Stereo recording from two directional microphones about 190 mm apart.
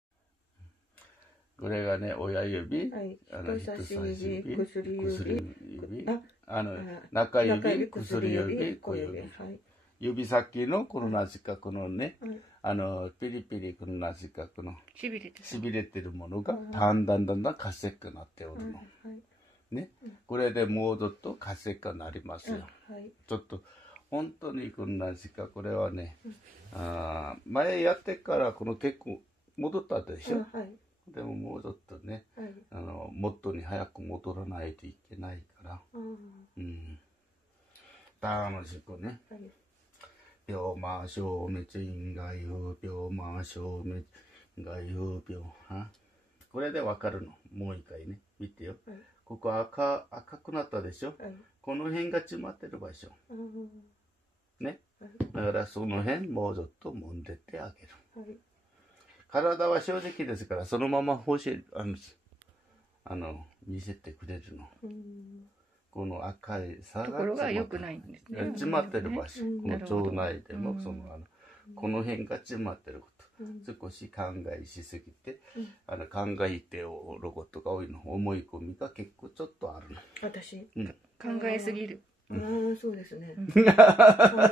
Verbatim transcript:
これがね、親指、はい、人差し指、薬指、あの中指、薬指、小指、はい、指先のこのなじ角のね、はい、あのピリピリこのなじ角のしびれてしびれてるものがだんだんだんだん活性化になっておるの。はい、ね、これでもうちょっと活性化になりますよ。はい、ちょっと本当にこのなじ角、これはね、あ前やってからこの結構戻ったでしょ。はい、でももうちょっとね、はい、あの元に早く戻らないといけないから、うん、楽しくね、はい、病魔消滅因外不病魔消滅外不病、はこれでわかるの。もう一回ね見てよ、はい、ここ赤赤くなったでしょ、はい、この辺が詰まってる場所、ね、だからその辺もうちょっと揉んでってあげる。はい、体は正直ですから、そのまま欲しい、あの、あの見せてくれるの。この赤い差が良くないんですね。詰まってる場所、この腸内でもそのあのこの辺が詰まってること、少し考えしすぎて、あの考えておることが多いの。思い込みが結構ちょっとあるの。私、うん、考えすぎる。ああ、そうですね。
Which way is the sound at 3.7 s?
55° left (ahead or behind).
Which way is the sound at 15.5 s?
10° left (ahead or behind).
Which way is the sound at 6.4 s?
10° left (ahead or behind).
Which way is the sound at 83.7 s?
10° right (ahead or behind).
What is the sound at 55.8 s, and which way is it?
Speech, centre (ahead or behind).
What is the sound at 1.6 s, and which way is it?
A man's voice, 10° left (ahead or behind).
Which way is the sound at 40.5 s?
Centre (ahead or behind).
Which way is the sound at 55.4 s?
10° right (ahead or behind).